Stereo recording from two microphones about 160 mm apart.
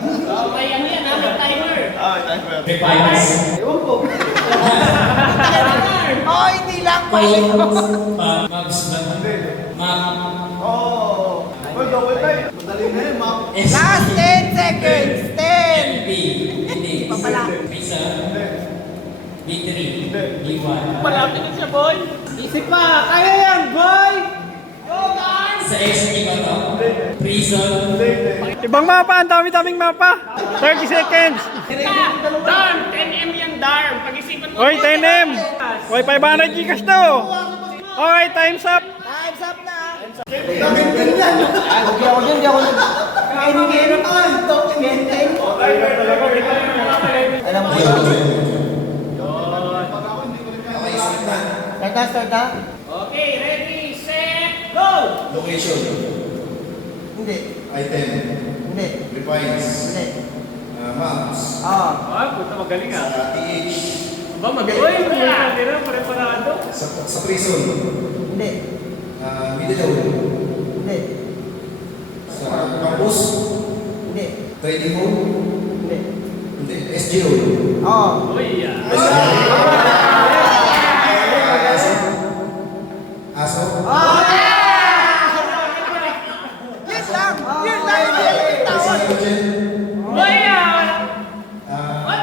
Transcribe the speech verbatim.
Okay, ano yan ha? May timer. Ah, may timer. May timer. Ewan ko. Oh, hindi lang pa. Mags ba? Mag. Oh. Well, double time. Madali na yun, ma'am. Last ten seconds. ten. M P. Hindi. Papala. Visa. B three. B one. Malapit na siya, boy. Isip pa. Kaya yan, boy. Go, guys. Sa S P ba ito? Prison. Ibang mapa. Ang dami-daming mapa. thirty seconds. Darm. ten M yan, Darm. Pag-isipan mo. Oy, ten M. Oy, five hundred gigas to. Okay, time's up. Time's up na. Hindi ako dyan, hindi ako dyan. Kainin ko ito. Kainin ko. Alam mo yun. Start na, start na. Okay, ready, set, go! Location. Hindi. Item. Hindi. Refines. Hindi. Maps. Ah. Ah, puta magaling ah. Sa T H. Ba, magaling. Uy, magaling na, pare-parado. Sa prison. Hindi. Middle. Hindi. Sa campus. Hindi. Trading hall. Hindi. Hindi. S G O. Oo. Uy, ah. Aso. Ah! Yes lang. Yes lang.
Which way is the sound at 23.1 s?
25° left (ahead or behind).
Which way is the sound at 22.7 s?
25° left (ahead or behind).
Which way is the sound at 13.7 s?
Centre (ahead or behind).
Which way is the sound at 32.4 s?
10° left (ahead or behind).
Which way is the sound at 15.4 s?
Centre (ahead or behind).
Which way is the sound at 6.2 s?
Centre (ahead or behind).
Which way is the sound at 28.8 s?
10° left (ahead or behind).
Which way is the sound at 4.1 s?
5° right (ahead or behind).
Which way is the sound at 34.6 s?
5° left (ahead or behind).